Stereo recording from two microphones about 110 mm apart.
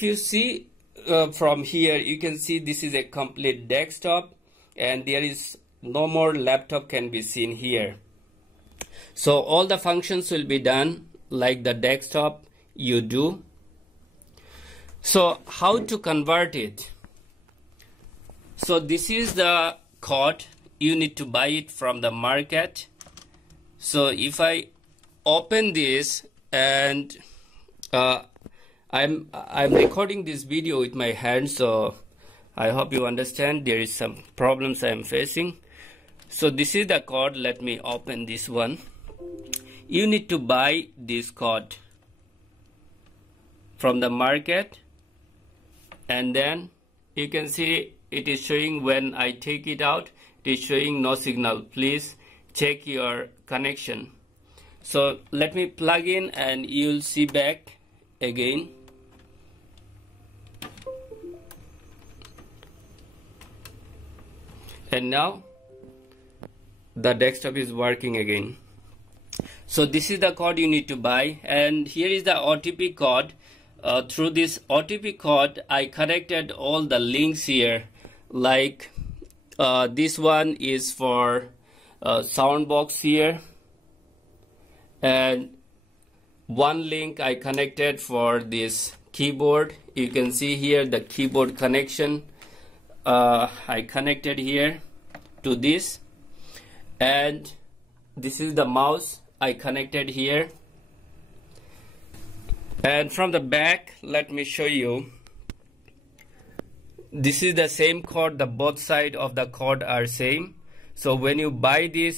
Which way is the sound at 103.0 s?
25° right (ahead or behind).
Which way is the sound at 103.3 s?
Centre (ahead or behind).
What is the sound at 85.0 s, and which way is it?
Speech, 10° right (ahead or behind).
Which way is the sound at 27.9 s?
Centre (ahead or behind).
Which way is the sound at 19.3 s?
5° right (ahead or behind).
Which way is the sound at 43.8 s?
5° right (ahead or behind).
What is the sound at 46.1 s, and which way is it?
Speech, 20° right (ahead or behind).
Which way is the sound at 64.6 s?
25° right (ahead or behind).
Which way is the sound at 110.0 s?
40° right (ahead or behind).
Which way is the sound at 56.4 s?
45° right (ahead or behind).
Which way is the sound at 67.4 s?
20° right (ahead or behind).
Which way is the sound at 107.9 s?
45° right (ahead or behind).